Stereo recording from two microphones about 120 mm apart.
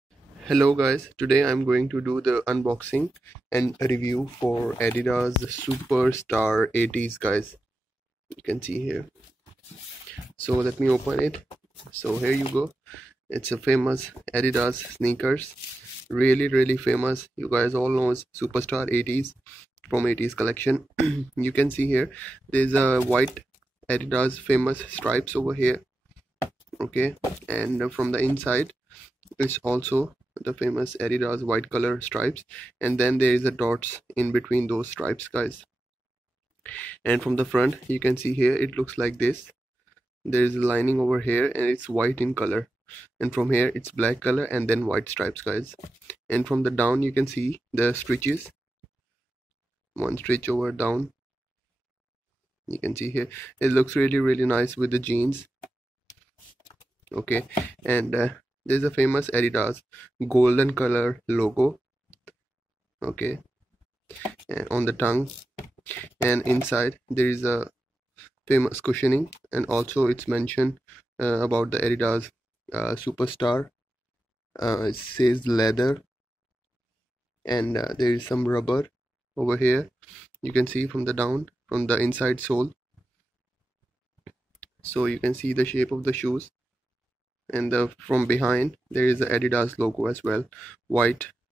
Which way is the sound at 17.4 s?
10° left (ahead or behind).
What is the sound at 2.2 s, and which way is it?
Speech, 5° left (ahead or behind).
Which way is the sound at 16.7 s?
5° right (ahead or behind).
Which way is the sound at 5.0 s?
Centre (ahead or behind).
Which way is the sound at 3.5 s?
30° left (ahead or behind).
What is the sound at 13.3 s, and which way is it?
Speech, 5° left (ahead or behind).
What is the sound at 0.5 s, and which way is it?
Speech, centre (ahead or behind).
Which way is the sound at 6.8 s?
10° left (ahead or behind).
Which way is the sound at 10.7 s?
Centre (ahead or behind).